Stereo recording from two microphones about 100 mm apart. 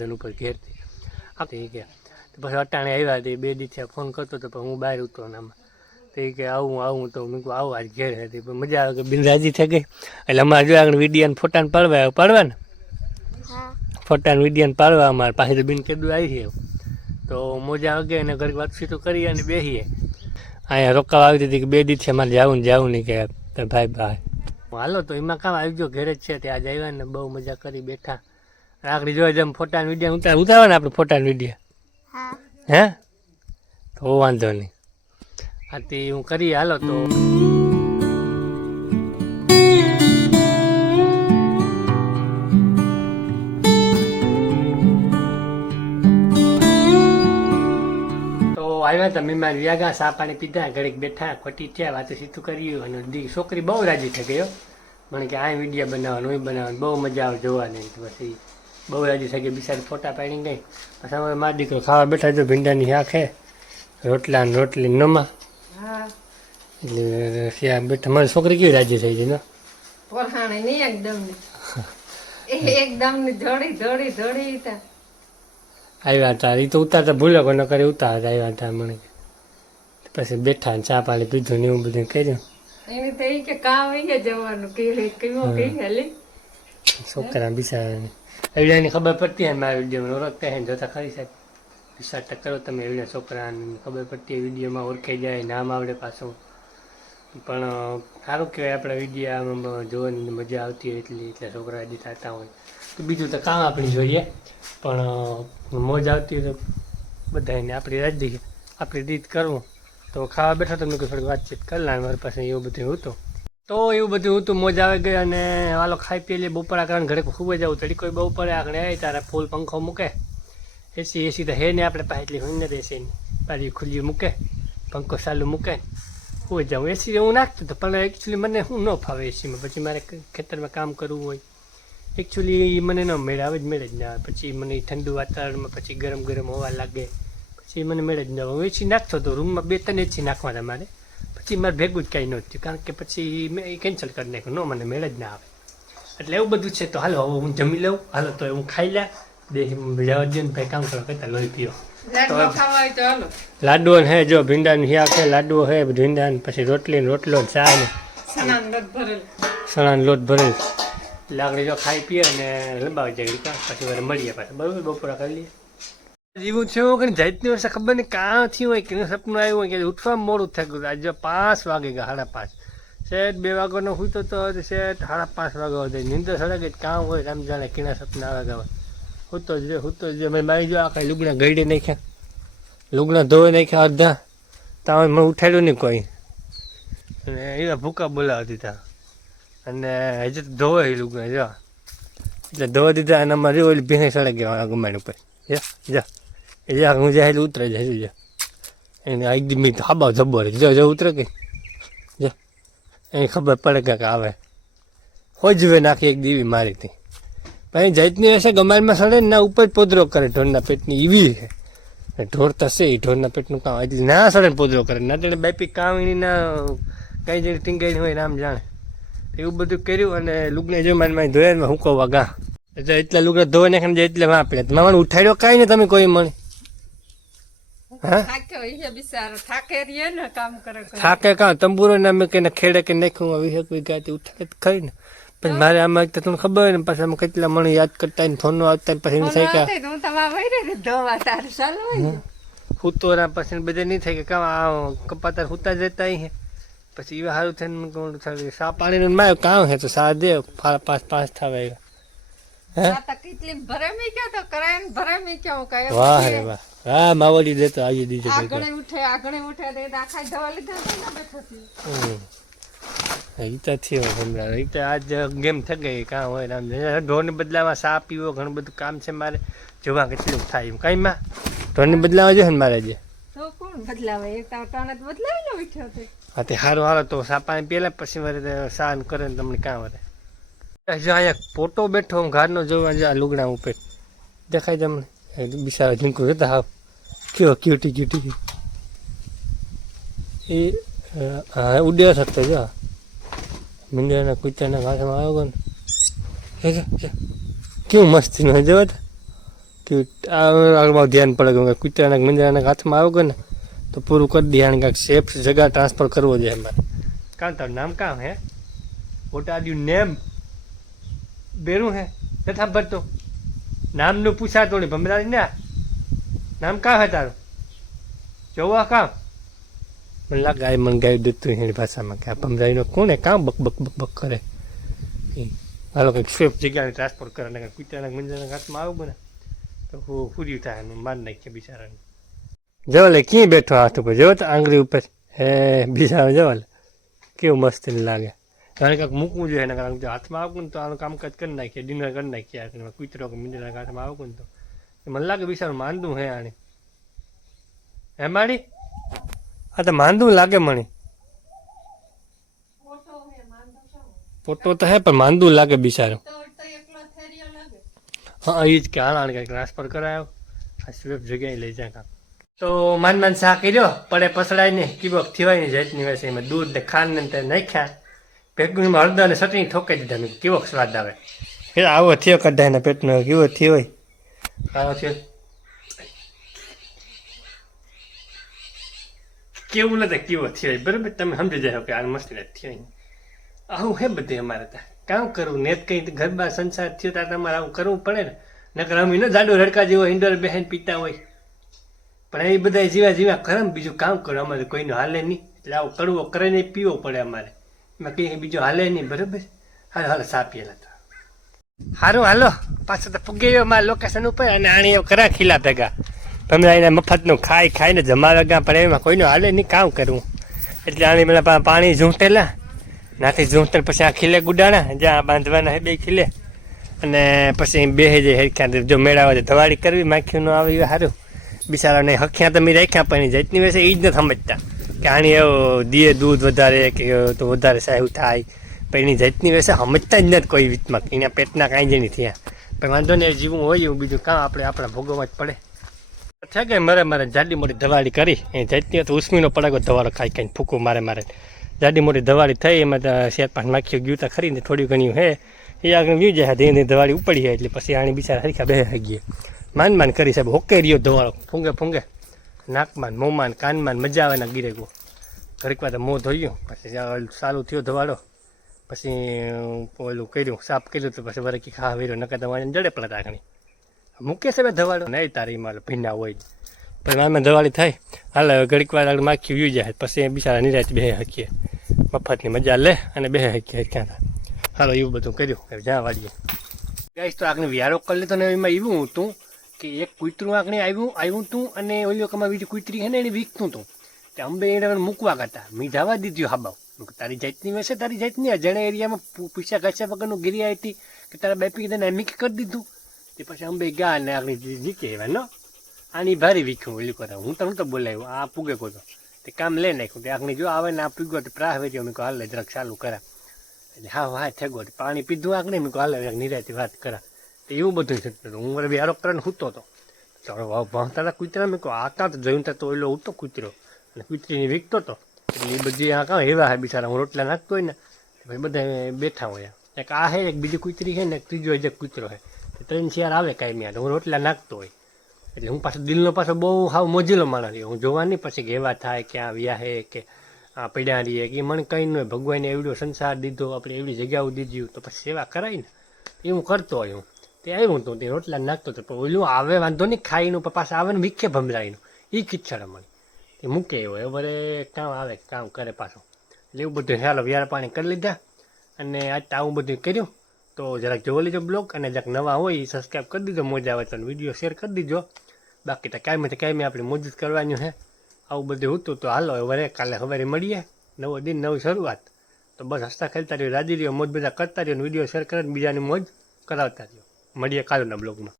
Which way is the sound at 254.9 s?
25° left (ahead or behind).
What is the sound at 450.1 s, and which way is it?
Speech, 30° right (ahead or behind).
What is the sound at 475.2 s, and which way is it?
Speech, 35° left (ahead or behind).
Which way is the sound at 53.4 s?
15° left (ahead or behind).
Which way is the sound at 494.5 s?
30° left (ahead or behind).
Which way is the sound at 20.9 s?
15° right (ahead or behind).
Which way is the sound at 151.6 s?
35° left (ahead or behind).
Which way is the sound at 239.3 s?
50° right (ahead or behind).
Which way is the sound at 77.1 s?
20° right (ahead or behind).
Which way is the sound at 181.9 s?
75° right (ahead or behind).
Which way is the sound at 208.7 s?
45° right (ahead or behind).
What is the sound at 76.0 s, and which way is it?
Speech, 45° right (ahead or behind).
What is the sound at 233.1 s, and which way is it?
Speech, 65° right (ahead or behind).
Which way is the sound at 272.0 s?
40° right (ahead or behind).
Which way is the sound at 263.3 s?
50° right (ahead or behind).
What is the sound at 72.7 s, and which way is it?
A woman's voice, 15° left (ahead or behind).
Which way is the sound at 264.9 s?
20° left (ahead or behind).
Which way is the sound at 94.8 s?
20° left (ahead or behind).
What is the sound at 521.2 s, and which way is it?
Speech, 30° left (ahead or behind).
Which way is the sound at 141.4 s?
15° left (ahead or behind).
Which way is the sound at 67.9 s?
20° right (ahead or behind).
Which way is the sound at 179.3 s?
40° left (ahead or behind).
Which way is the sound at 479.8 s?
25° left (ahead or behind).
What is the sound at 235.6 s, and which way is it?
A man's voice, 20° right (ahead or behind).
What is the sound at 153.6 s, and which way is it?
Speech, 10° right (ahead or behind).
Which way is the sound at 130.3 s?
15° left (ahead or behind).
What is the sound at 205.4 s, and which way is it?
Speech, 35° right (ahead or behind).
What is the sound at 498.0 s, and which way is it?
Speech, 20° left (ahead or behind).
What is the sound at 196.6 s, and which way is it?
Speech, 30° right (ahead or behind).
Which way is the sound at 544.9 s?
40° left (ahead or behind).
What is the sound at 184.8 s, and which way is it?
Speech, 25° right (ahead or behind).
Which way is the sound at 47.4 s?
20° right (ahead or behind).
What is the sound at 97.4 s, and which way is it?
Speech, 25° left (ahead or behind).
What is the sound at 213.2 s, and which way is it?
Speech, 65° right (ahead or behind).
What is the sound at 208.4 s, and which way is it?
Speech, 70° right (ahead or behind).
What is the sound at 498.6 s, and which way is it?
Speech, 10° left (ahead or behind).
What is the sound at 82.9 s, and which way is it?
Speech, 40° right (ahead or behind).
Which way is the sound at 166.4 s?
5° left (ahead or behind).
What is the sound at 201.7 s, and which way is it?
Bird, 55° right (ahead or behind).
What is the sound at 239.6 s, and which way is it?
A woman's voice, 5° left (ahead or behind).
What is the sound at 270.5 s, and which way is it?
Speech, 20° left (ahead or behind).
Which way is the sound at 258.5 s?
45° left (ahead or behind).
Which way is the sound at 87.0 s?
35° right (ahead or behind).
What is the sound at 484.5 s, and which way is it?
Speech, 25° left (ahead or behind).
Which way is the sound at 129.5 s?
30° left (ahead or behind).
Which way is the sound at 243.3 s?
15° left (ahead or behind).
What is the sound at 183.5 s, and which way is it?
Speech, 80° right.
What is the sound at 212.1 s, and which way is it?
Speech, 50° right (ahead or behind).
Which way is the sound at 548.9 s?
35° left (ahead or behind).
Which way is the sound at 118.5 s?
15° left (ahead or behind).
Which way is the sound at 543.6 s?
35° left (ahead or behind).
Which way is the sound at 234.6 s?
25° right (ahead or behind).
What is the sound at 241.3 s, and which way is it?
Speech, 30° right (ahead or behind).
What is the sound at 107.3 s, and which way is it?
Speech, 25° left (ahead or behind).